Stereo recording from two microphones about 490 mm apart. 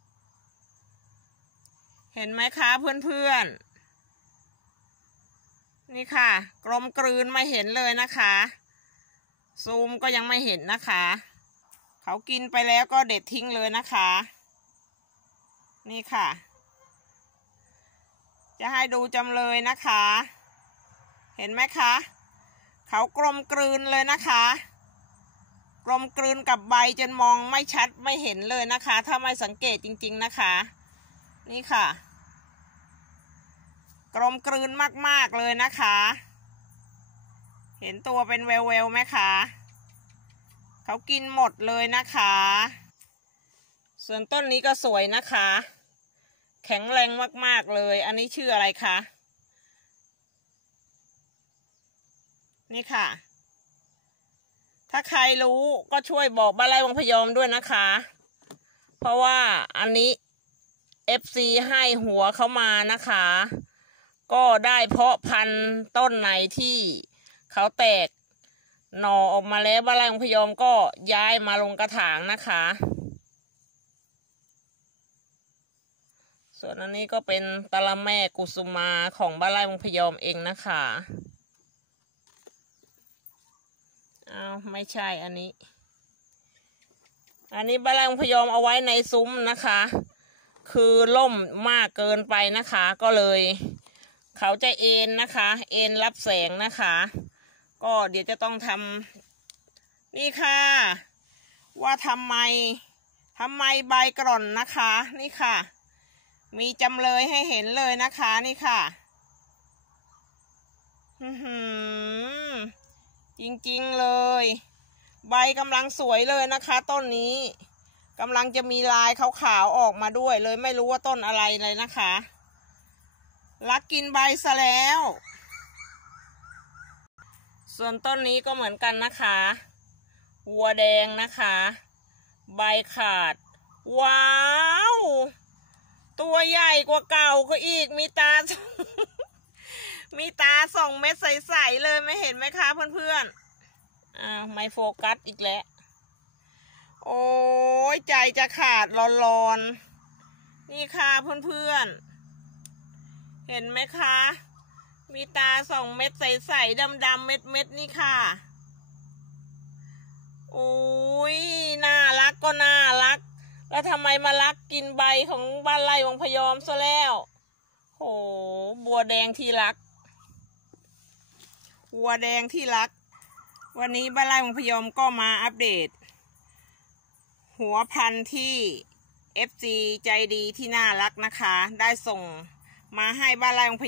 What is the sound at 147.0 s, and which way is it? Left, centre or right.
A woman's voice, right.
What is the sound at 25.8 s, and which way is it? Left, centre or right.
Speech, right.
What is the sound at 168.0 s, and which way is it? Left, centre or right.
Speech, right.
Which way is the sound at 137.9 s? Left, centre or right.
Right.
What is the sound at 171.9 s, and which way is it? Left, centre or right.
Speech, right.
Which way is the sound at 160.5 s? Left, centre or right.
Right.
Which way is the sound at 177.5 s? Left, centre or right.
Right.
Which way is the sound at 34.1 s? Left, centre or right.
Right.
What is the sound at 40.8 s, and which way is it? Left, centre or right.
Speech, right.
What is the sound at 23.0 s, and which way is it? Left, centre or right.
Speech, right.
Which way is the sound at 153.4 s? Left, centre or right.
Right.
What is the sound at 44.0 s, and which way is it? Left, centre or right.
Speech, right.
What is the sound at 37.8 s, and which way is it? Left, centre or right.
Speech, right.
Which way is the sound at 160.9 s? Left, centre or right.
Right.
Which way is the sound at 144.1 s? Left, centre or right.
Right.